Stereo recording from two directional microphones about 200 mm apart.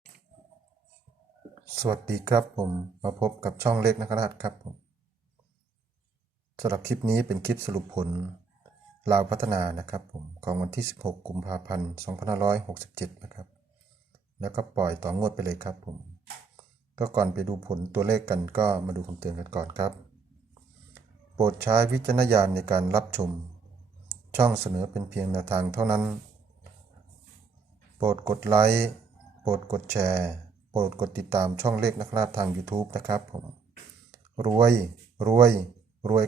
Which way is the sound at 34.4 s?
25° right (ahead or behind).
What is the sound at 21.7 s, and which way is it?
Speech, 10° right (ahead or behind).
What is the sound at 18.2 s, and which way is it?
Speech, 10° right (ahead or behind).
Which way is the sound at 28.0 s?
10° right (ahead or behind).